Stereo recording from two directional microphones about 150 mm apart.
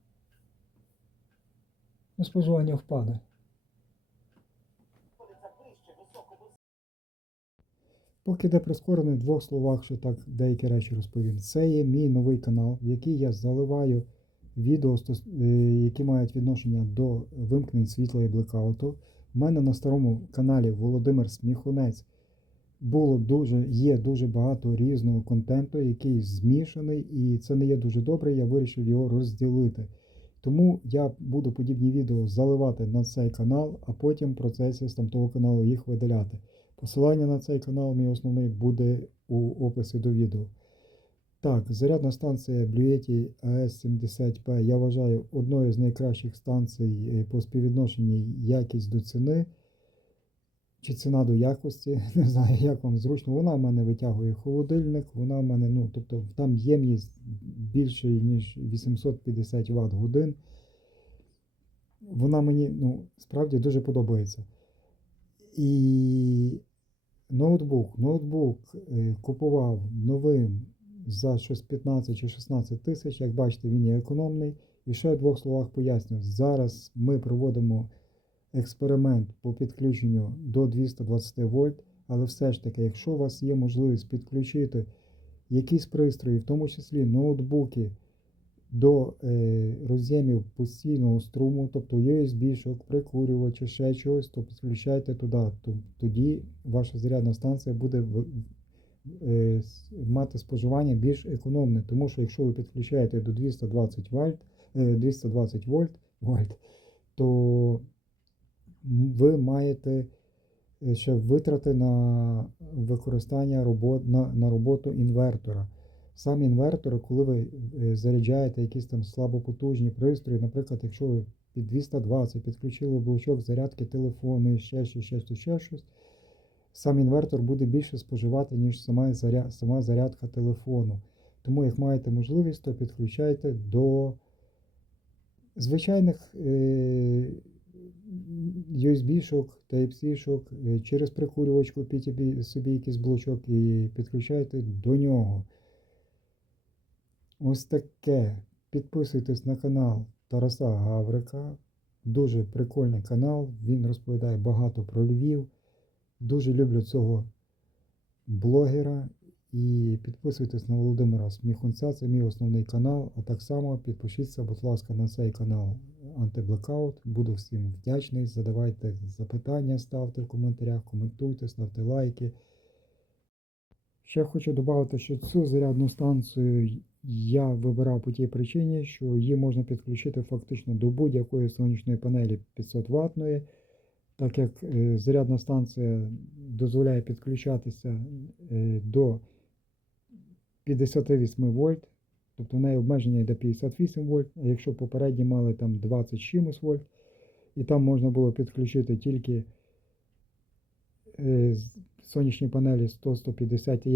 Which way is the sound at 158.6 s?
25° left (ahead or behind).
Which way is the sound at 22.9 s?
20° left (ahead or behind).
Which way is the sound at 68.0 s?
25° left (ahead or behind).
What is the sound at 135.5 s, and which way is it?
Speech, 25° left (ahead or behind).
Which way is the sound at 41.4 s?
30° left (ahead or behind).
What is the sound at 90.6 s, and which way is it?
Speech, 25° left (ahead or behind).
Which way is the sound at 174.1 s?
10° left (ahead or behind).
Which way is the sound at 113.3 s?
25° left (ahead or behind).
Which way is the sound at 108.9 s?
20° left (ahead or behind).